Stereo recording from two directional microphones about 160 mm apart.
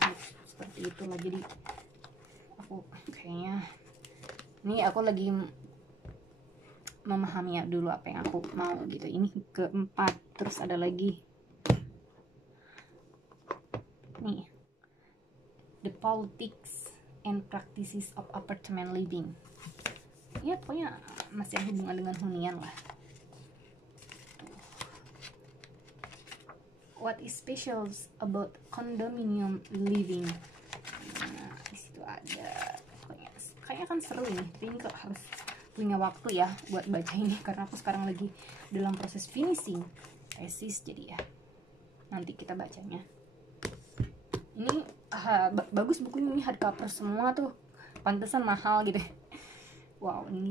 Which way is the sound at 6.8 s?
15° right (ahead or behind).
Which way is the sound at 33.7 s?
15° right (ahead or behind).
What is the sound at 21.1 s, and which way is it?
Speech, 5° left (ahead or behind).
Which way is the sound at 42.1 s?
20° right (ahead or behind).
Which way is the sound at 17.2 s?
15° right (ahead or behind).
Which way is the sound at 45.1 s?
25° right (ahead or behind).